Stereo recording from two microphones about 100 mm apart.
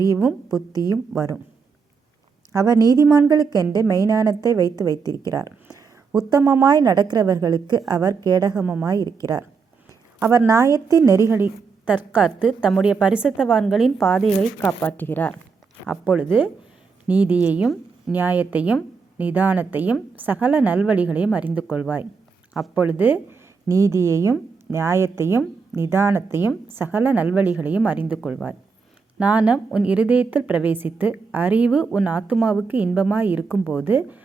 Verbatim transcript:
அறிவும் புத்தியும் வரும். அவர் நீதிமான்களுக்கென்று மெய்ஞானத்தை வைத்து வைத்திருக்கிறார். உத்தமமாய் நடக்கிறவர்களுக்கு அவர் கேடகமாய் இருக்கிறார். அவர் நியாயத்தின் நெறிகளை தற்காத்து தம்முடைய பரிசுத்தவான்களின் பாதையை காப்பாற்றுகிறார். அப்பொழுது நீதியையும் நியாயத்தையும் நிதானத்தையும் சகல நல்வழிகளையும் அறிந்து கொள்வாய். அப்பொழுது நீதியையும் நியாயத்தையும் நிதானத்தையும் சகல நல்வழிகளையும் அறிந்து கொள்வாய். ஞானம் உன் இருதயத்தில் பிரவேசித்து அறிவு உன் ஆத்துமாவுக்கு இன்பமாய் இருக்கும்போது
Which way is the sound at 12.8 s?
10° right (ahead or behind).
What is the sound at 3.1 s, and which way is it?
A woman's voice, 35° right (ahead or behind).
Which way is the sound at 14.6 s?
20° left (ahead or behind).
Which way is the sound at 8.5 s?
15° right (ahead or behind).